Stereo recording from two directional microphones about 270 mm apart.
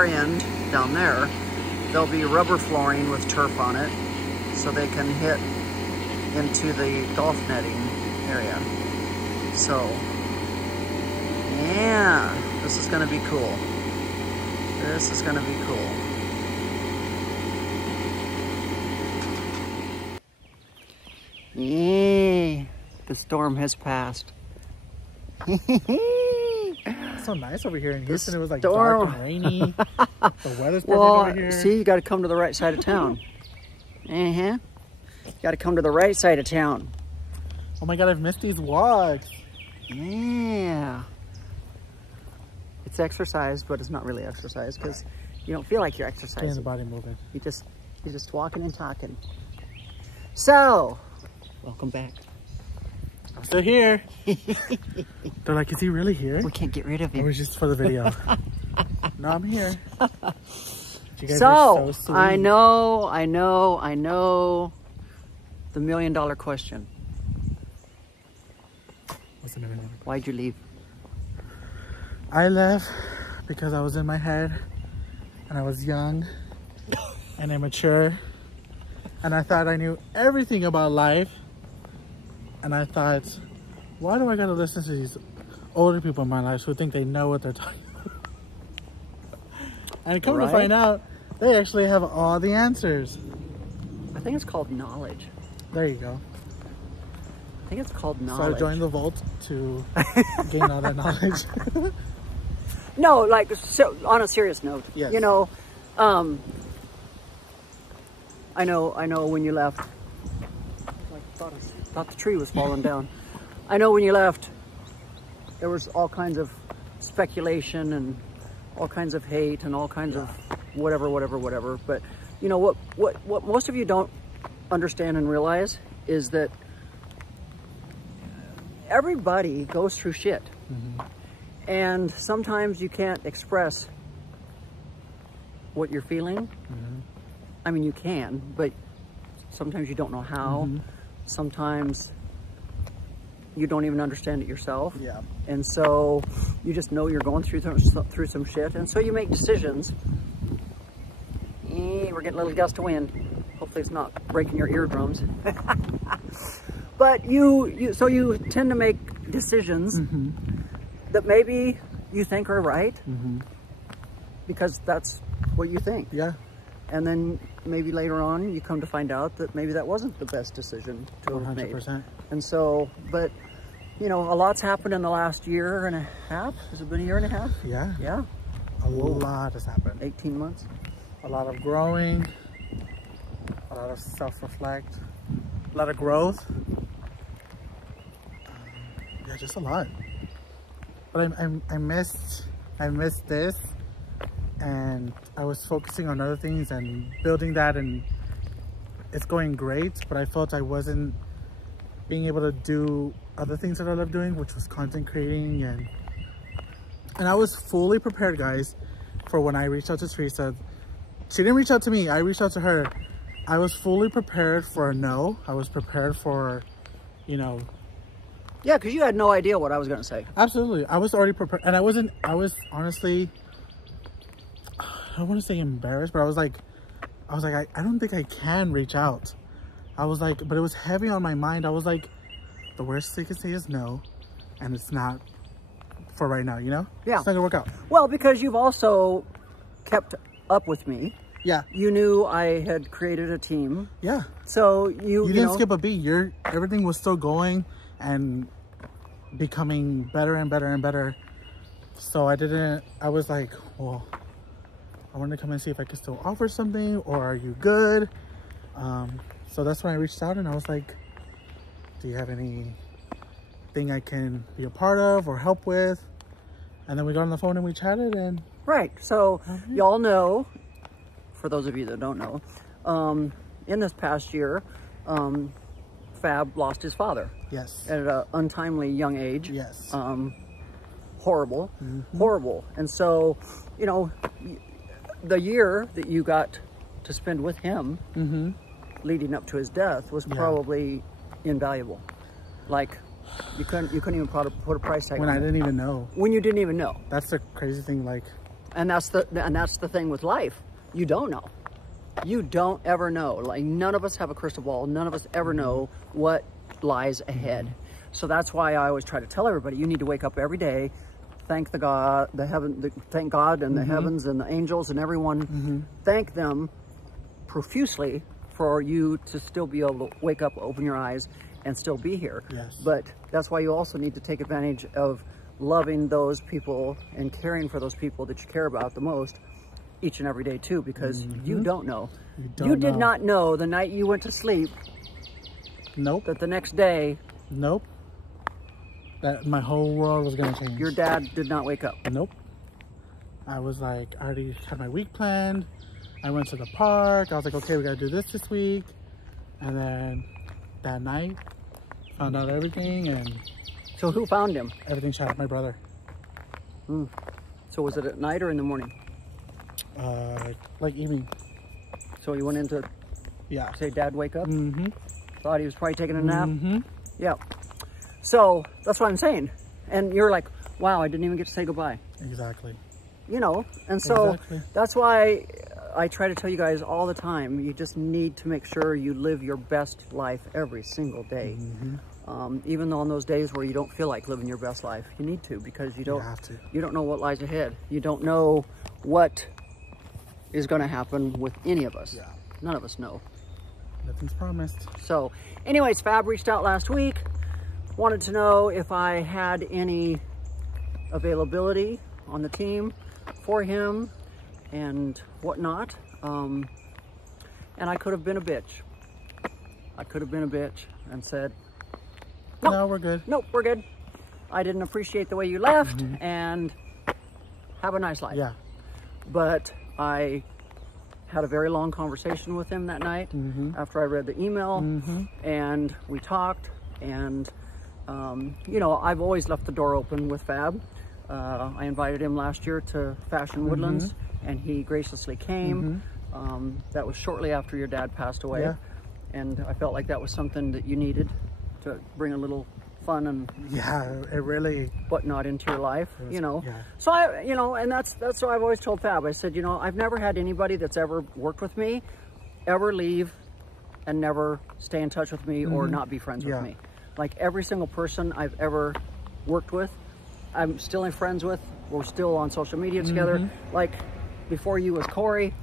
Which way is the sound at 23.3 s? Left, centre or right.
Centre.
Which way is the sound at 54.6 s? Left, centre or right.
Right.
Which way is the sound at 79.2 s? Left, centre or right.
Centre.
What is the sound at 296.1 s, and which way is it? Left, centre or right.
Speech, centre.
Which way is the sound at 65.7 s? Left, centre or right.
Centre.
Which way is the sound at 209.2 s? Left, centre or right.
Centre.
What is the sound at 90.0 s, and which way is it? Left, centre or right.
A man's voice, left.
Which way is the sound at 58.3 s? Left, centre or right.
Right.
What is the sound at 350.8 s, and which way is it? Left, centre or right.
Speech, centre.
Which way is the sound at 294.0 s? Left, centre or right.
Centre.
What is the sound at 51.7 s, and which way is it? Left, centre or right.
Speech, right.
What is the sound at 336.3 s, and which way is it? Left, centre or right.
Speech, centre.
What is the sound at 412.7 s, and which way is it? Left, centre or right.
A man's voice, centre.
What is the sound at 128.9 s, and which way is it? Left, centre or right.
Speech, centre.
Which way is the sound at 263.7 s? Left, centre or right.
Centre.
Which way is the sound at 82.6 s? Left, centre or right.
Centre.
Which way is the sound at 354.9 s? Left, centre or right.
Left.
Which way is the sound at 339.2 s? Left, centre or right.
Centre.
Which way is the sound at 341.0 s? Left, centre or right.
Centre.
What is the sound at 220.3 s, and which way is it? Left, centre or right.
Speech, centre.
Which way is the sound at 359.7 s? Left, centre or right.
Left.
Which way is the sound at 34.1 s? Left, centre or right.
Centre.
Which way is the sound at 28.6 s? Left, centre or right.
Centre.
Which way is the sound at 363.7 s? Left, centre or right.
Centre.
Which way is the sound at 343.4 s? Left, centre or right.
Centre.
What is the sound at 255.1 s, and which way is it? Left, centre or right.
Speech, centre.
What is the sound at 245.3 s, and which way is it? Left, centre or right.
Speech, centre.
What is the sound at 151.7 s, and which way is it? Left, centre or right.
Speech, centre.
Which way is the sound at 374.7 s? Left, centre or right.
Centre.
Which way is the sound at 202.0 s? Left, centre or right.
Centre.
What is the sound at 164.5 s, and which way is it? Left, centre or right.
Speech, centre.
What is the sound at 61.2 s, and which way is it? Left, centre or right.
Speech, centre.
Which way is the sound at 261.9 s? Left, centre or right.
Centre.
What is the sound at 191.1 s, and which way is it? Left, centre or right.
Speech, centre.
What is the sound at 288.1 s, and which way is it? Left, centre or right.
Speech, centre.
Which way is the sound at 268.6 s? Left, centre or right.
Centre.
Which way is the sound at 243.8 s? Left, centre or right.
Centre.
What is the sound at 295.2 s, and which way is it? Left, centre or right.
Speech, centre.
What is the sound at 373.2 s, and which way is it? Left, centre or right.
Speech, centre.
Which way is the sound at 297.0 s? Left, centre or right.
Centre.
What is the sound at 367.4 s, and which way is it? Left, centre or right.
Clip-clop, centre.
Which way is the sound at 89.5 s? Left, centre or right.
Left.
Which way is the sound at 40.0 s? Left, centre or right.
Centre.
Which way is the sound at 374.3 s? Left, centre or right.
Centre.